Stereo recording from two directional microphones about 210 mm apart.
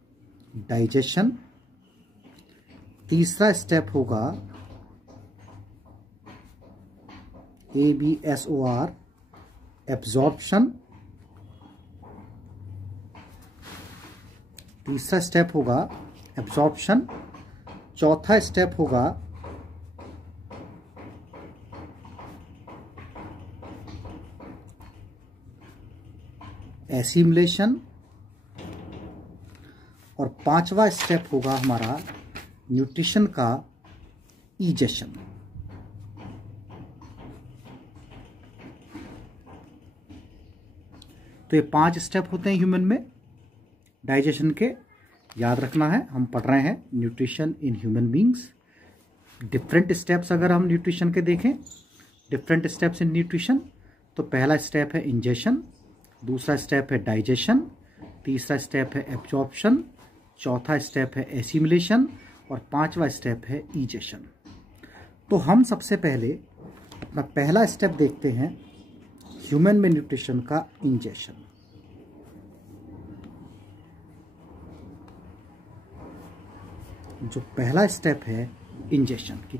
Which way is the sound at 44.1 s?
10° right (ahead or behind).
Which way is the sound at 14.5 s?
15° right (ahead or behind).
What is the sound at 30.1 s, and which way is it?
Speech, 20° right (ahead or behind).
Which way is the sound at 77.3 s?
15° right (ahead or behind).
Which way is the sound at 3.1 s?
15° right (ahead or behind).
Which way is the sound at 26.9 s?
15° right (ahead or behind).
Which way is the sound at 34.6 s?
20° right (ahead or behind).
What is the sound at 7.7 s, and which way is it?
Speech, 15° right (ahead or behind).